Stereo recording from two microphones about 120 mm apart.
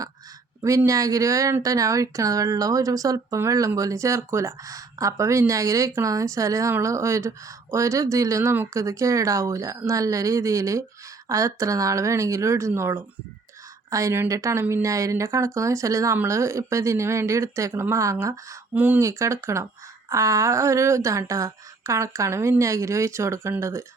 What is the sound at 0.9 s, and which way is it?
Speech, 30° right (ahead or behind).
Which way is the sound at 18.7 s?
15° right (ahead or behind).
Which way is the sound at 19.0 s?
25° right (ahead or behind).